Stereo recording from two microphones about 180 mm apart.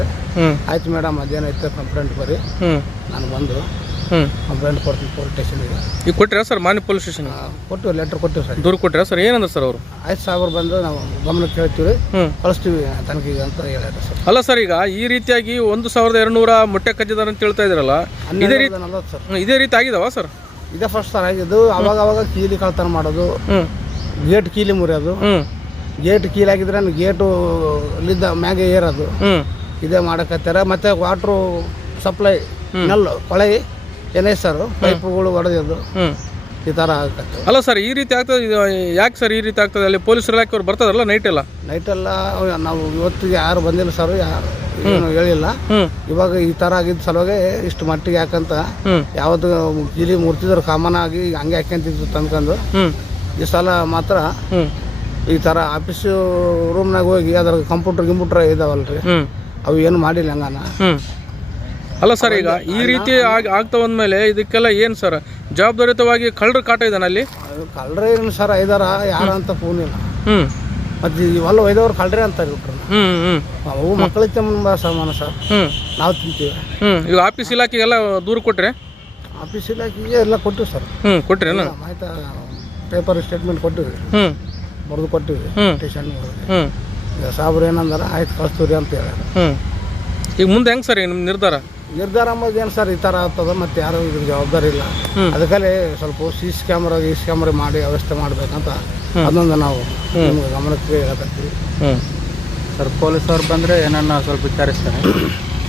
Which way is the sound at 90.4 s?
Centre (ahead or behind).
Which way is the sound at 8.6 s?
Centre (ahead or behind).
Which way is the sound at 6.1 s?
Centre (ahead or behind).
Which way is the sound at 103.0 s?
10° right (ahead or behind).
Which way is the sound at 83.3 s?
15° left (ahead or behind).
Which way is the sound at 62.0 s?
Centre (ahead or behind).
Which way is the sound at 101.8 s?
Centre (ahead or behind).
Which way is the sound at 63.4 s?
Centre (ahead or behind).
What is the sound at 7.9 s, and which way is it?
Speech, 15° left (ahead or behind).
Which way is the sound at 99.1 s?
5° left (ahead or behind).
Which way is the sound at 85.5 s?
Centre (ahead or behind).